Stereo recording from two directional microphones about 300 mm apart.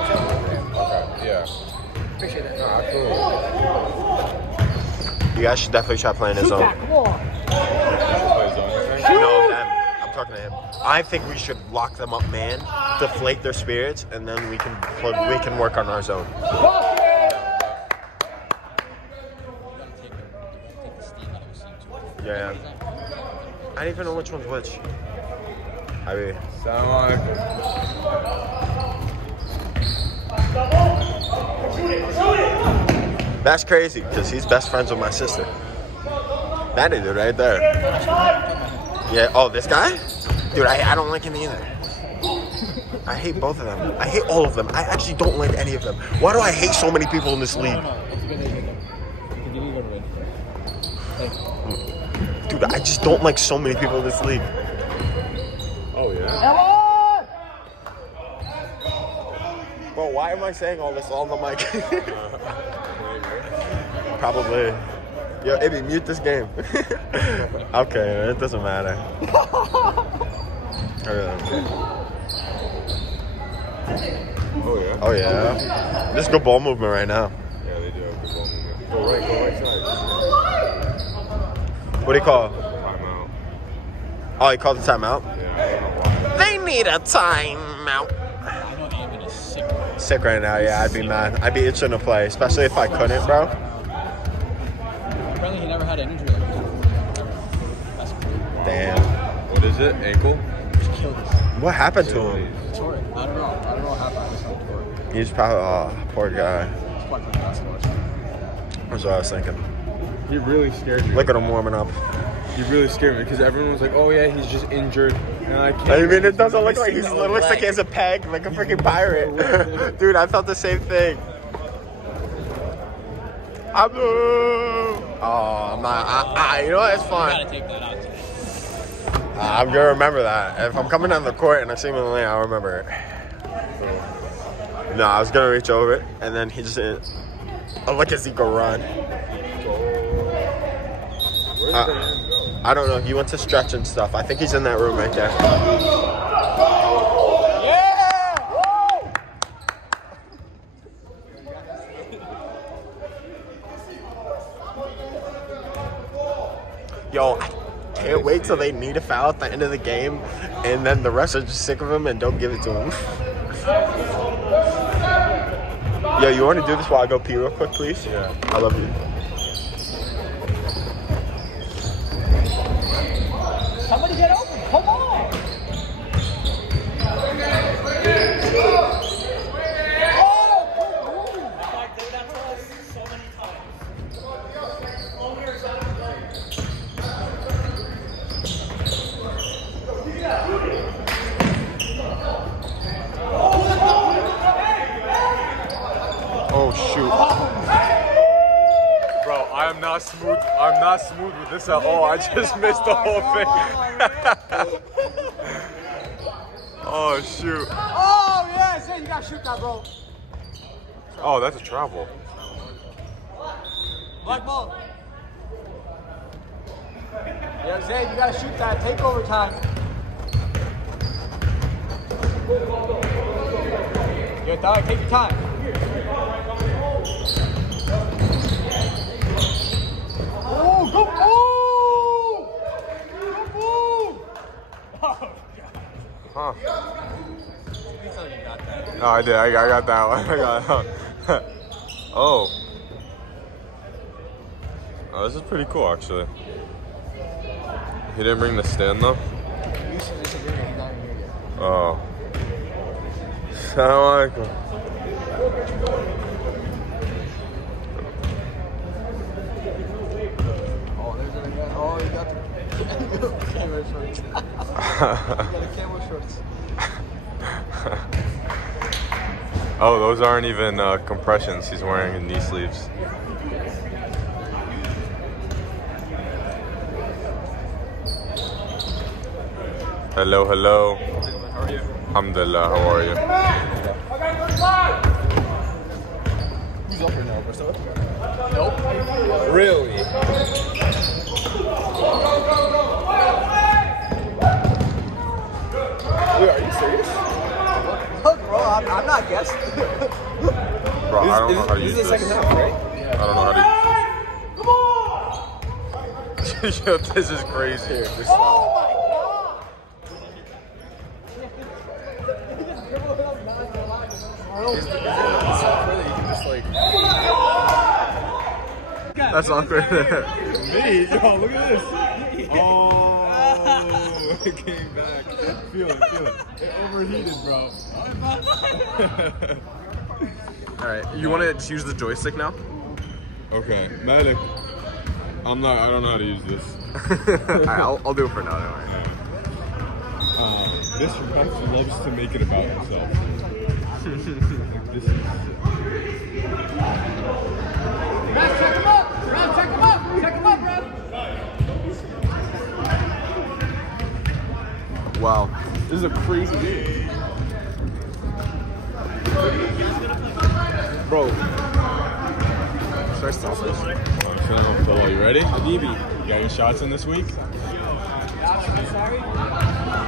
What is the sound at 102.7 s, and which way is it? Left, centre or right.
Speech, left.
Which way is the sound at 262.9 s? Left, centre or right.
Centre.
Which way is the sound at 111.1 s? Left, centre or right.
Centre.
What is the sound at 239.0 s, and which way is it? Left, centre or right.
A man's voice, centre.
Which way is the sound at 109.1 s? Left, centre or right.
Centre.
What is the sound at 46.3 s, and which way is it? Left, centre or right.
A man's voice, centre.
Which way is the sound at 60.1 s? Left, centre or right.
Centre.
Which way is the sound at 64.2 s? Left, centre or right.
Centre.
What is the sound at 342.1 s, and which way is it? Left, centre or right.
A man's voice, left.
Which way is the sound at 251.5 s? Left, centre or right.
Centre.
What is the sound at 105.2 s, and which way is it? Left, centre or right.
Speech, centre.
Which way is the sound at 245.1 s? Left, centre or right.
Centre.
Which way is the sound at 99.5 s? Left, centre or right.
Right.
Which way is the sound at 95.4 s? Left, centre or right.
Left.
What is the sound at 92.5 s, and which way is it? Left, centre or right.
Speech, centre.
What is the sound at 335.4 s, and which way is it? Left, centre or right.
A man's voice, left.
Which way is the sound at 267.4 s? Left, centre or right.
Centre.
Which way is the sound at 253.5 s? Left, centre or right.
Centre.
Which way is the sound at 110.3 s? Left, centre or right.
Right.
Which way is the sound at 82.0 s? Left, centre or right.
Centre.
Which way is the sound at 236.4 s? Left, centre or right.
Centre.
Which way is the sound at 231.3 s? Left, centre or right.
Left.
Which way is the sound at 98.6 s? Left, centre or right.
Centre.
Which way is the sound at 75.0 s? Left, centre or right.
Centre.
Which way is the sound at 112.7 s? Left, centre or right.
Right.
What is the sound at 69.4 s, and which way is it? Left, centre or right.
Chicken, left.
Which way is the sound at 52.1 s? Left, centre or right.
Centre.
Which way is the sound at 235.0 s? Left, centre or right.
Left.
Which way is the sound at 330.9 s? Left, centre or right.
Centre.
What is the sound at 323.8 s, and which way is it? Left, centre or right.
Speech, left.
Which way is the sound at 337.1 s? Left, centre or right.
Centre.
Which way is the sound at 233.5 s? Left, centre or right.
Left.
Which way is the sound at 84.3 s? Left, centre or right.
Centre.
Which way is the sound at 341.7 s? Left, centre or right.
Left.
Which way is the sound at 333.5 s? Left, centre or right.
Left.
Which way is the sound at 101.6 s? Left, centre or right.
Centre.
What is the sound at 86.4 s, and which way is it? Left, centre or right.
Music, centre.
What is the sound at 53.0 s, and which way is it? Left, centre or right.
A man's voice, centre.